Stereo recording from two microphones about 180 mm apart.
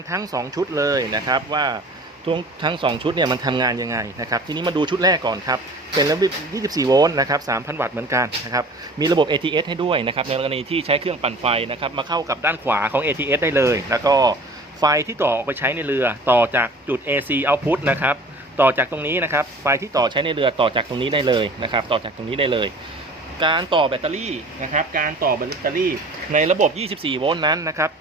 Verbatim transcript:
ทั้งสองชุดเลยนะครับว่าทั้งทั้งสองชุดเนี่ยมันทำงานยังไงนะครับทีนี้มาดูชุดแรกก่อนครับเป็นระบบยี่สิบสี่โวลต์นะครับ สามพัน วัตต์เหมือนกันนะครับมีระบบ เอ ที เอส ให้ด้วยนะครับในกรณีที่ใช้เครื่องปั่นไฟนะครับมาเข้ากับด้านขวาของ เอ ที เอส ได้เลยแล้วก็ไฟที่ต่อออกไปใช้ในเรือต่อจากจุด เอ ซี output นะครับต่อจากตรงนี้นะครับไฟที่ต่อใช้ในเรือต่อจากตรงนี้ได้เลยนะครับต่อจากตรงนี้ได้เลยการต่อแบตเตอรี่นะครับการต่อแบตเตอรี่ในระบบยี่สิบสี่โวลต์นั้นนะครับ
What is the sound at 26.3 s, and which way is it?
Speech, 45° right (ahead or behind).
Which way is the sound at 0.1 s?
20° right (ahead or behind).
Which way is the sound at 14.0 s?
20° right (ahead or behind).